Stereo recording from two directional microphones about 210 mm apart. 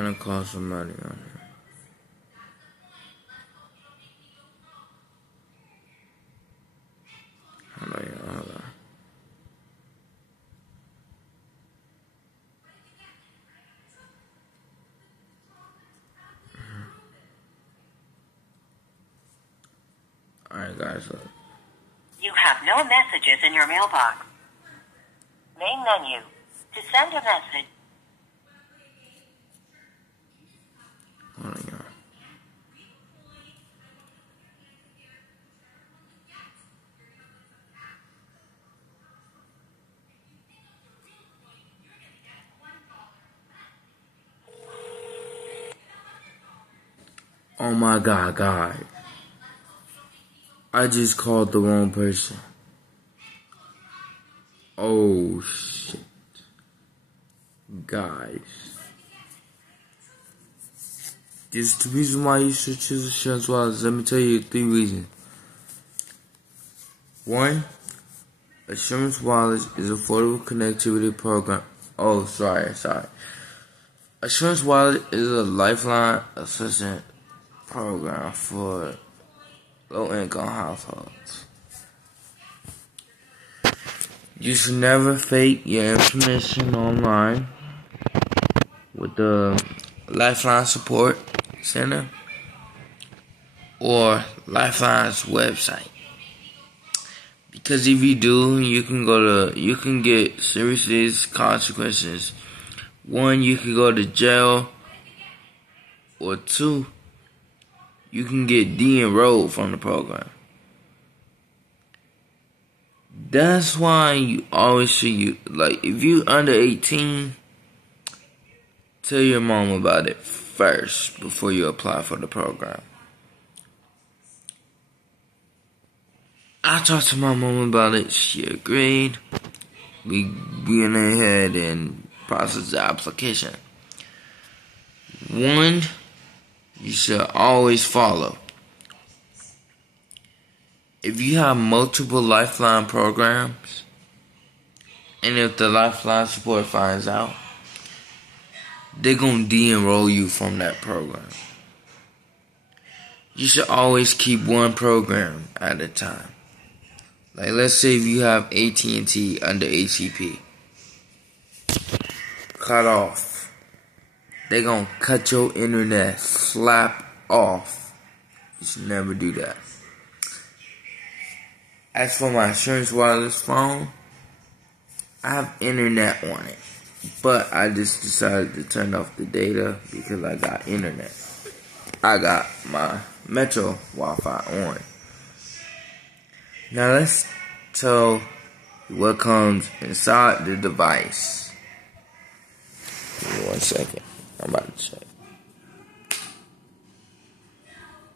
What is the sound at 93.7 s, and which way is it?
Speech, 5° left (ahead or behind).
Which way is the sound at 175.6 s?
10° left (ahead or behind).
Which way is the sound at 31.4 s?
5° left (ahead or behind).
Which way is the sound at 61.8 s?
10° left (ahead or behind).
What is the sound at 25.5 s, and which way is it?
A man's voice, centre (ahead or behind).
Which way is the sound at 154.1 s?
5° left (ahead or behind).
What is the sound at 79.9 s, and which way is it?
Speech, 5° left (ahead or behind).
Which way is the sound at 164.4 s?
25° left (ahead or behind).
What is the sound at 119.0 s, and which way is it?
Speech, 5° left (ahead or behind).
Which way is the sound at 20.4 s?
5° left (ahead or behind).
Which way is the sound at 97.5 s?
5° left (ahead or behind).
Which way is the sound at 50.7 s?
10° left (ahead or behind).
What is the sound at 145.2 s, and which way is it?
Speech, centre (ahead or behind).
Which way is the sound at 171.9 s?
15° left (ahead or behind).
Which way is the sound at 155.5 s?
5° left (ahead or behind).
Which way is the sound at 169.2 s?
25° left (ahead or behind).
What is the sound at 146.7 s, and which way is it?
Speech, 25° right (ahead or behind).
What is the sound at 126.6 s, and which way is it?
Speech, 10° left (ahead or behind).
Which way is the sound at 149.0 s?
Centre (ahead or behind).